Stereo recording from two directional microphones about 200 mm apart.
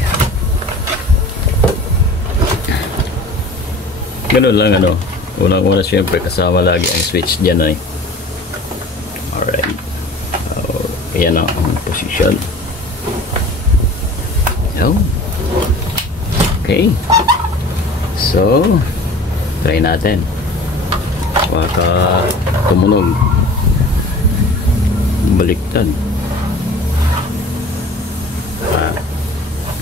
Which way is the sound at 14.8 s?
45° left (ahead or behind).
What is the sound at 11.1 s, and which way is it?
Stir, 45° left (ahead or behind).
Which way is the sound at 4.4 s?
55° left (ahead or behind).